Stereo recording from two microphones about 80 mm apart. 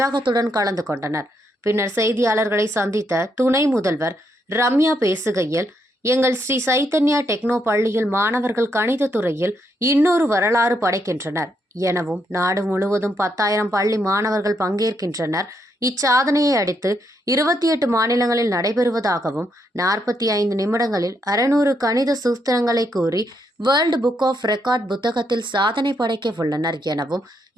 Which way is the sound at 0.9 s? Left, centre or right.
Right.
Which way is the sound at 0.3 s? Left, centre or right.
Right.